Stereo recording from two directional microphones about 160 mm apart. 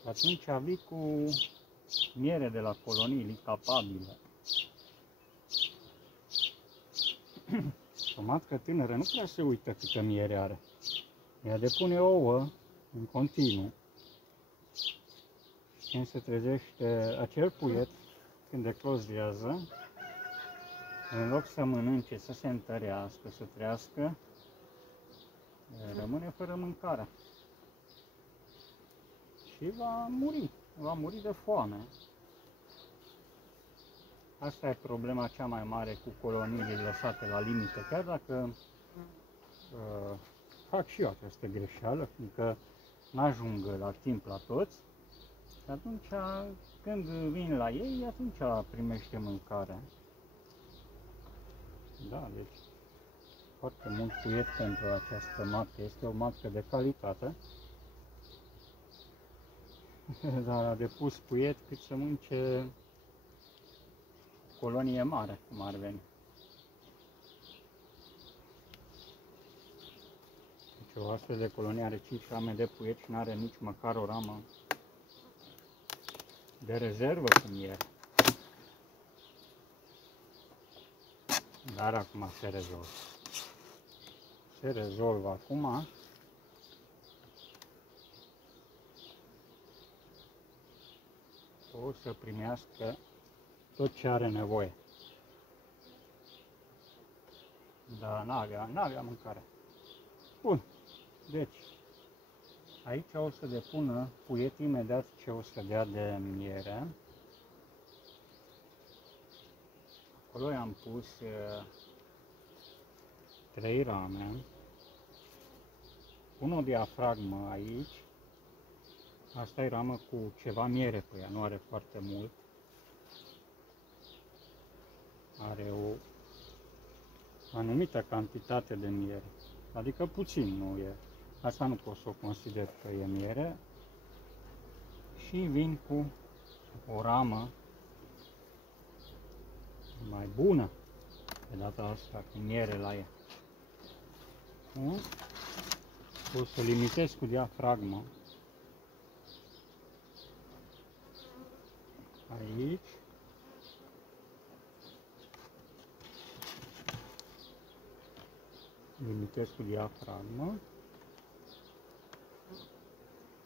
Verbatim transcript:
Atunci vii cu miere de la colonii capabilă. O matcă tânără nu prea se uită câtă miere are. Ea depune ouă în continuu. Când se trezește acel puiet, când eclozează, în loc să mănânce, să se întărească, să trăiască, rămâne fără mâncare. Și va muri, va muri de foame. Asta e problema cea mai mare cu coloniile lăsate la limită, chiar dacă uh, fac și eu această greșeală, fiindcă n-ajung la timp la toți, și atunci când vin la ei, atunci primește mâncare. Da, deci foarte mult puiet pentru această matcă, este o matcă de calitate. Dar a depus puiet cât să mânce colonie mare, cum ar veni. Deci o astfel de colonie are cinci rame de puiet și nu are nici măcar o ramă de rezervă cum e. Dar acum se rezolvă. Se rezolvă acum. O să primească tot ce are nevoie. Dar n-avea, n-avea mâncare. Bun. Deci, aici o să depună puiet imediat ce o să dea de miere. Acolo i-am pus trei rame. Pun o diafragmă aici. Asta e ramă cu ceva miere pe ea, nu are foarte mult. Are o anumită cantitate de miere, adică puțin, nu e. Asta nu pot să o consider că e miere. Și vin cu o ramă mai bună, de data asta cu miere la ea. O să limitez cu diafragmă. Aici. Limitez cu diafragmă.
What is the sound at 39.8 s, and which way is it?
Speech, 25° left (ahead or behind).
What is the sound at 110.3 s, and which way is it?
Speech, 10° left (ahead or behind).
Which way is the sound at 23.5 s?
15° left (ahead or behind).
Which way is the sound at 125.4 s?
50° left (ahead or behind).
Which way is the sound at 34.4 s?
20° left (ahead or behind).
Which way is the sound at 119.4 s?
40° left (ahead or behind).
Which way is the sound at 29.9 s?
20° left (ahead or behind).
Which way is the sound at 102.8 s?
20° left (ahead or behind).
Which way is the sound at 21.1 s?
20° left (ahead or behind).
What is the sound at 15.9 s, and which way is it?
Speech, 30° left (ahead or behind).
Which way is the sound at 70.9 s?
40° left (ahead or behind).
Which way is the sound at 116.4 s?
30° left (ahead or behind).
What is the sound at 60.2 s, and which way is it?
Speech, 25° left (ahead or behind).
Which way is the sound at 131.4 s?
20° left (ahead or behind).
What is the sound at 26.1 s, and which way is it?
Speech, 15° left (ahead or behind).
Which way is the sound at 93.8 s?
30° left (ahead or behind).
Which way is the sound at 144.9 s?
25° left (ahead or behind).